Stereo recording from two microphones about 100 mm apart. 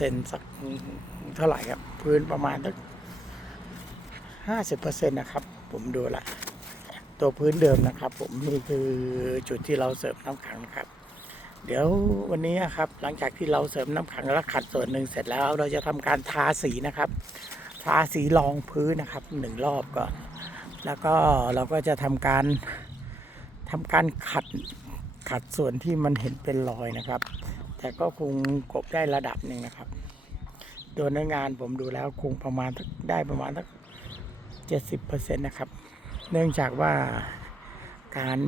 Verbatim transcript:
เซนสักเท่าไหร่ครับพื้นประมาณสักห้าสิบเปอร์เซ็นต์นะครับผมดูละตัวพื้นเดิมนะครับผมนี่คือจุดที่เราเสริมน้ำขังครับเดี๋ยววันนี้ครับหลังจากที่เราเสริมน้ำขังและขัดส่วนหนึ่งเสร็จแล้วเราจะทำการทาสีนะครับทาสีรองพื้นนะครับหนึ่งรอบก่อนแล้วก็เราก็จะทำการทำการขัดขัดส่วนที่มันเห็นเป็นรอยนะครับแต่ก็คงกบได้ระดับหนึ่งนะครับโดยเนื้องานผมดูแล้วคงประมาณได้ประมาณสักเจ็ดสิบเปอร์เซ็นต์นะครับเนื่องจากว่าการ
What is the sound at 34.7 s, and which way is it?
Speech, 10° right (ahead or behind).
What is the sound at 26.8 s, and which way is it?
Speech, 50° right (ahead or behind).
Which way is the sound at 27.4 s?
25° right (ahead or behind).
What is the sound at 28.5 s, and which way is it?
Speech, 15° right (ahead or behind).